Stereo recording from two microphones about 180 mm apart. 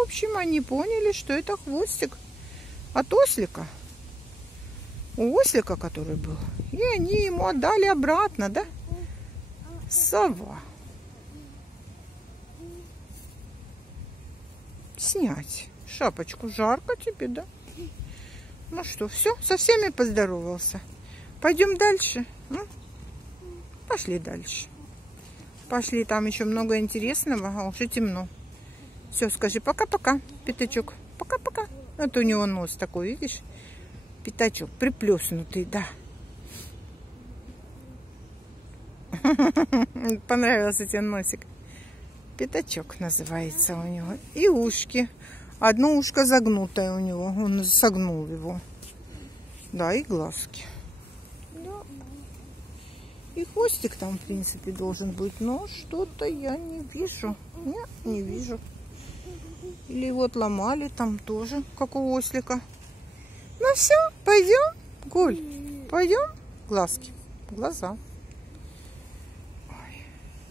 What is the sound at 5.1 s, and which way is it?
Speech, centre (ahead or behind).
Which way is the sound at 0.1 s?
Centre (ahead or behind).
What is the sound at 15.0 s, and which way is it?
Speech, 5° left (ahead or behind).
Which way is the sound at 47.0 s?
25° left (ahead or behind).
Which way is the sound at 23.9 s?
10° left (ahead or behind).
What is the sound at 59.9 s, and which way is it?
Speech, 35° left (ahead or behind).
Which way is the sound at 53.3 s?
30° left (ahead or behind).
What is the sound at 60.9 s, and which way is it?
Speech, 5° left (ahead or behind).